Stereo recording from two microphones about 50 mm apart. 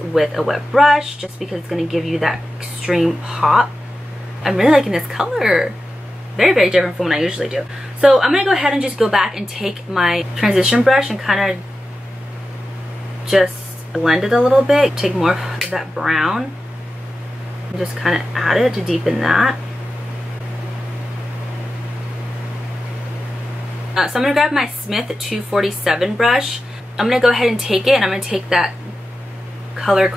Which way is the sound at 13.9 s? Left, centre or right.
Centre.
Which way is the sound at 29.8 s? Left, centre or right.
Centre.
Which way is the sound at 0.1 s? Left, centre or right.
Centre.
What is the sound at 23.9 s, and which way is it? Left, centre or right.
A woman's voice, centre.